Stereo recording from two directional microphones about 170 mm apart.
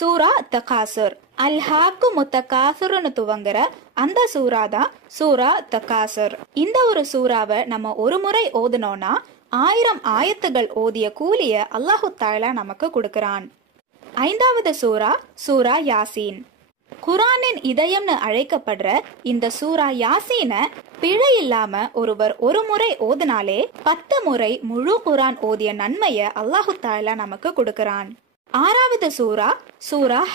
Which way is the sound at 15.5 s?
25° right (ahead or behind).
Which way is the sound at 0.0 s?
25° right (ahead or behind).